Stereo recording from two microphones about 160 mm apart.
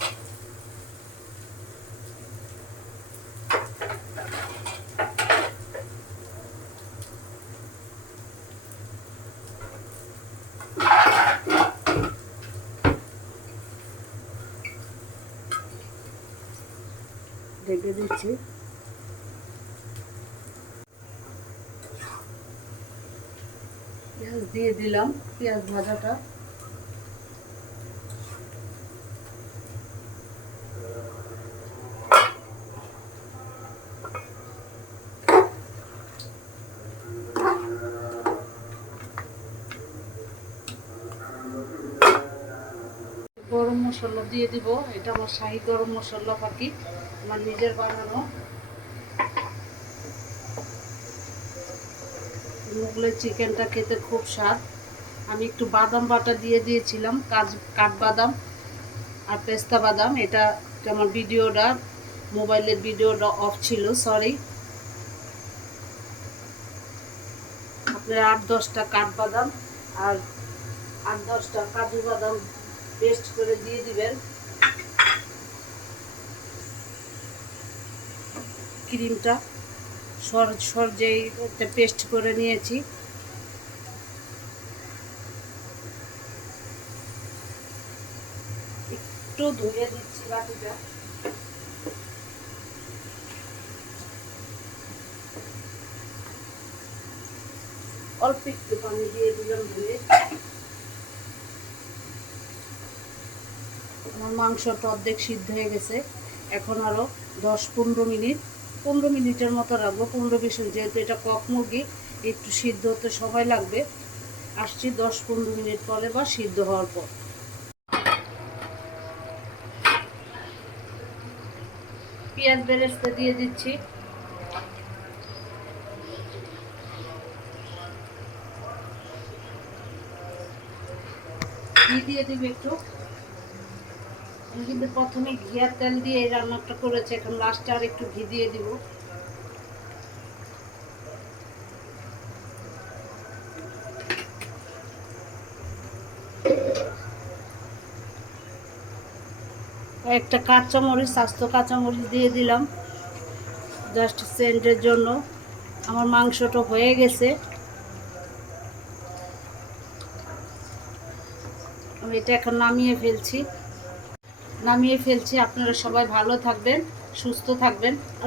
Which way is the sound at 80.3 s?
60° right (ahead or behind).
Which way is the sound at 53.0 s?
45° right (ahead or behind).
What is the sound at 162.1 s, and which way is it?
A woman's voice, 40° right (ahead or behind).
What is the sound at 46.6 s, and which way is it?
A woman's voice, 65° right (ahead or behind).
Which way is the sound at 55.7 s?
45° right (ahead or behind).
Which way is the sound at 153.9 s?
45° right (ahead or behind).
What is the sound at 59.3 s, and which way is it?
A woman's voice, 55° right (ahead or behind).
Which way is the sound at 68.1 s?
35° right (ahead or behind).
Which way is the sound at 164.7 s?
45° right (ahead or behind).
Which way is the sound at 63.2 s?
45° right (ahead or behind).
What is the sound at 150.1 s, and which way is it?
A woman's voice, 35° right (ahead or behind).